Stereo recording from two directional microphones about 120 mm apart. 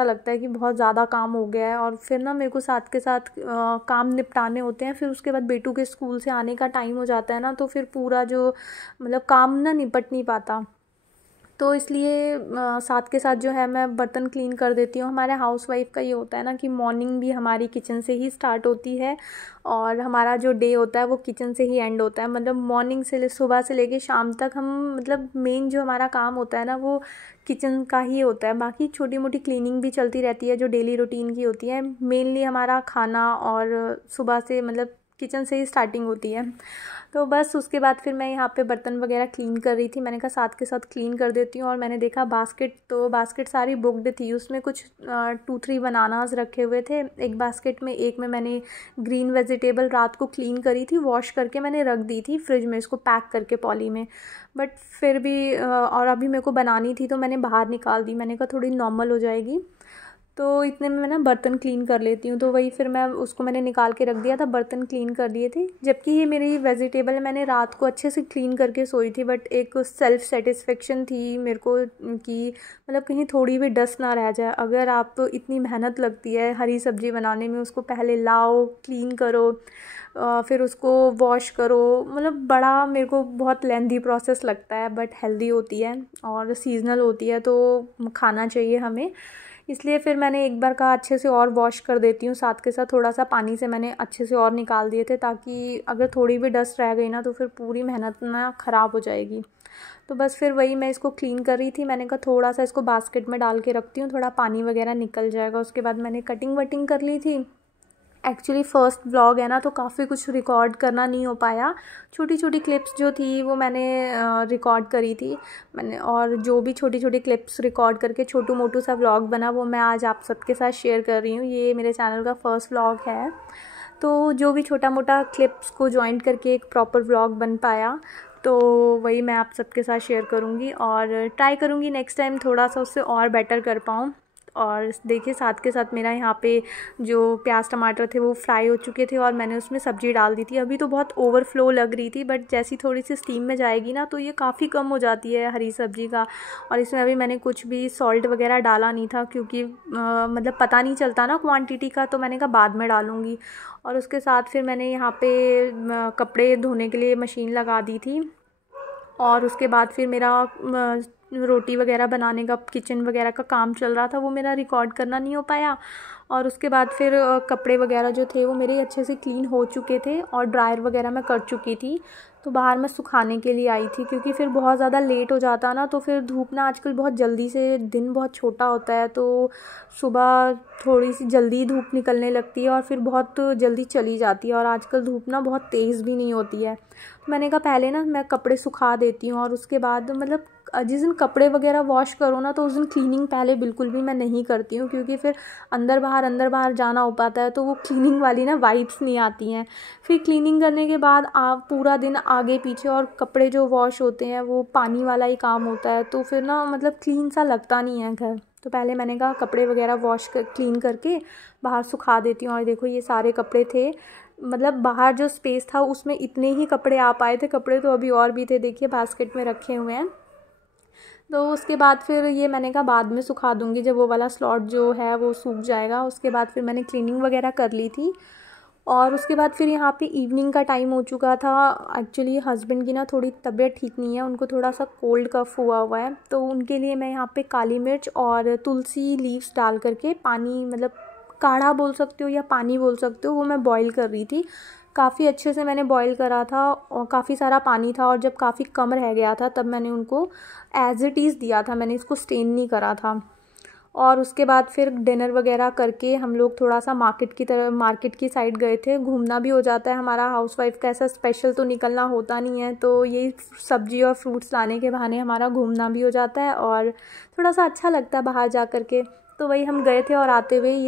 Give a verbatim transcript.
लगता है कि बहुत ज़्यादा काम हो गया है और फिर ना मेरे को साथ के साथ आ, काम निपटाने होते हैं। फिर उसके बाद बेटू के स्कूल से आने का टाइम हो जाता है ना, तो फिर पूरा जो मतलब काम ना निपट नहीं पाता, तो इसलिए साथ के साथ जो है मैं बर्तन क्लीन कर देती हूँ। हमारे हाउसवाइफ का ये होता है ना कि मॉर्निंग भी हमारी किचन से ही स्टार्ट होती है और हमारा जो डे होता है वो किचन से ही एंड होता है। मतलब मॉर्निंग से सुबह से लेके शाम तक हम मतलब मेन जो हमारा काम होता है ना वो किचन का ही होता है। बाकी छोटी मोटी क्लीनिंग भी चलती रहती है जो डेली रूटीन की होती है। मेनली हमारा खाना और सुबह से मतलब किचन से ही स्टार्टिंग होती है। तो बस उसके बाद फिर मैं यहाँ पे बर्तन वगैरह क्लीन कर रही थी। मैंने कहा साथ के साथ क्लीन कर देती हूँ और मैंने देखा बास्केट, तो बास्केट सारी बुक्ड थी, उसमें कुछ टू थ्री बनानास रखे हुए थे एक बास्केट में। एक में मैंने ग्रीन वेजिटेबल रात को क्लीन करी थी, वॉश करके मैंने रख दी थी फ्रिज में इसको पैक करके पॉली में, बट फिर भी और अभी मेरे को बनानी थी तो मैंने बाहर निकाल दी। मैंने कहा थोड़ी नॉर्मल हो जाएगी, तो इतने में मैं ना बर्तन क्लीन कर लेती हूँ। तो वही फिर मैं उसको मैंने निकाल के रख दिया था, बर्तन क्लीन कर दिए थे। जबकि ये मेरी वेजिटेबल मैंने रात को अच्छे से क्लीन करके सोई थी, बट एक सेल्फ सेटिस्फेक्शन थी मेरे को कि मतलब कहीं थोड़ी भी डस्ट ना रह जाए। अगर आप तो इतनी मेहनत लगती है हरी सब्ज़ी बनाने में, उसको पहले लाओ, क्लीन करो, फिर उसको वॉश करो, मतलब बड़ा मेरे को बहुत लेंथी प्रोसेस लगता है, बट हेल्दी होती है और सीजनल होती है तो खाना चाहिए हमें। इसलिए फिर मैंने एक बार कहा अच्छे से और वॉश कर देती हूँ। साथ के साथ थोड़ा सा पानी से मैंने अच्छे से और निकाल दिए थे, ताकि अगर थोड़ी भी डस्ट रह गई ना तो फिर पूरी मेहनत ना ख़राब हो जाएगी। तो बस फिर वही मैं इसको क्लीन कर रही थी। मैंने कहा थोड़ा सा इसको बास्केट में डाल के रखती हूँ, थोड़ा पानी वगैरह निकल जाएगा। उसके बाद मैंने कटिंग वटिंग कर ली थी। एक्चुअली फ़र्स्ट व्लॉग है ना तो काफ़ी कुछ रिकॉर्ड करना नहीं हो पाया। छोटी छोटी क्लिप्स जो थी वो मैंने रिकॉर्ड करी थी मैंने, और जो भी छोटी छोटी क्लिप्स रिकॉर्ड करके छोटू मोटू सा व्लॉग बना वो मैं आज आप सबके साथ शेयर कर रही हूँ। ये मेरे चैनल का फर्स्ट व्लॉग है, तो जो भी छोटा मोटा क्लिप्स को जॉइंट करके एक प्रॉपर व्लॉग बन पाया तो वही मैं आप सबके साथ शेयर करूँगी और ट्राई करूँगी नेक्स्ट टाइम थोड़ा सा उससे और बेटर कर पाऊँ। और देखिए साथ के साथ मेरा यहाँ पे जो प्याज टमाटर थे वो फ्राई हो चुके थे और मैंने उसमें सब्ज़ी डाल दी थी। अभी तो बहुत ओवरफ्लो लग रही थी, बट जैसी थोड़ी सी स्टीम में जाएगी ना तो ये काफ़ी कम हो जाती है हरी सब्ज़ी का। और इसमें अभी मैंने कुछ भी सॉल्ट वगैरह डाला नहीं था, क्योंकि आ, मतलब पता नहीं चलता ना क्वांटिटी का, तो मैंने कहा बाद में डालूँगी। और उसके साथ फिर मैंने यहाँ पे कपड़े धोने के लिए मशीन लगा दी थी और उसके बाद फिर मेरा रोटी वगैरह बनाने का, किचन वगैरह का काम चल रहा था, वो मेरा रिकॉर्ड करना नहीं हो पाया। और उसके बाद फिर कपड़े वगैरह जो थे वो मेरे अच्छे से क्लीन हो चुके थे और ड्रायर वगैरह मैं कर चुकी थी। तो बाहर मैं सुखाने के लिए आई थी, क्योंकि फिर बहुत ज़्यादा लेट हो जाता ना तो फिर धूप ना आजकल बहुत जल्दी से, दिन बहुत छोटा होता है तो सुबह थोड़ी सी जल्दी धूप निकलने लगती है और फिर बहुत जल्दी चली जाती है। और आजकल धूप ना बहुत तेज़ भी नहीं होती है। तो मैंने कहा पहले ना मैं कपड़े सुखा देती हूँ और उसके बाद मतलब जिस दिन कपड़े वगैरह वॉश करो ना तो उस दिन क्लीनिंग पहले बिल्कुल भी मैं नहीं करती हूँ, क्योंकि फिर अंदर बाहर अंदर बाहर जाना हो पाता है तो वो क्लीनिंग वाली ना वाइब्स नहीं आती हैं। फिर क्लीनिंग करने के बाद आप पूरा दिन आगे पीछे, और कपड़े जो वॉश होते हैं वो पानी वाला ही काम होता है तो फिर ना मतलब क्लीन सा लगता नहीं है घर। तो पहले मैंने कहा कपड़े वगैरह वॉश कर क्लीन करके बाहर सुखा देती हूँ। और देखो ये सारे कपड़े थे, मतलब बाहर जो स्पेस था उसमें इतने ही कपड़े आ पाए थे, कपड़े तो अभी और भी थे, देखिए बास्केट में रखे हुए हैं। तो उसके बाद फिर ये मैंने कहा बाद में सुखा दूँगी, जब वो वाला स्लॉट जो है वो सूख जाएगा। उसके बाद फिर मैंने क्लीनिंग वगैरह कर ली थी और उसके बाद फिर यहाँ पे इवनिंग का टाइम हो चुका था। एक्चुअली हस्बैंड की ना थोड़ी तबीयत ठीक नहीं है, उनको थोड़ा सा कोल्ड कफ हुआ हुआ है, तो उनके लिए मैं यहाँ पे काली मिर्च और तुलसी लीव्स डाल करके पानी, मतलब काढ़ा बोल सकते हो या पानी बोल सकते हो, वो मैं बॉईल कर रही थी। काफ़ी अच्छे से मैंने बॉईल करा था और काफ़ी सारा पानी था, और जब काफ़ी कम रह गया था तब मैंने उनको एज इट इज़ दिया था, मैंने इसको स्टेन नहीं करा था। और उसके बाद फिर डिनर वगैरह करके हम लोग थोड़ा सा मार्केट की तरफ मार्केट की साइड गए थे। घूमना भी हो जाता है, हमारा हाउसवाइफ का ऐसा स्पेशल तो निकलना होता नहीं है, तो ये सब्ज़ी और फ्रूट्स लाने के बहाने हमारा घूमना भी हो जाता है और थोड़ा सा अच्छा लगता है बाहर जा कर के। तो वही हम गए थे और आते हुए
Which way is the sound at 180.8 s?
20° left (ahead or behind).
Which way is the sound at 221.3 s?
30° left (ahead or behind).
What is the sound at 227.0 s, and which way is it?
A woman's voice, 15° left (ahead or behind).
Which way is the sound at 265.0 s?
40° left (ahead or behind).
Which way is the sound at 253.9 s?
20° left (ahead or behind).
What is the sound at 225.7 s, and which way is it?
A woman's voice, 30° left (ahead or behind).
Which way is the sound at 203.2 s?
30° left (ahead or behind).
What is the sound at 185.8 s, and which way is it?
A woman's voice, 30° left (ahead or behind).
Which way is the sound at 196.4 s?
30° left (ahead or behind).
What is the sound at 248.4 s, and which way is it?
A woman's voice, 20° left (ahead or behind).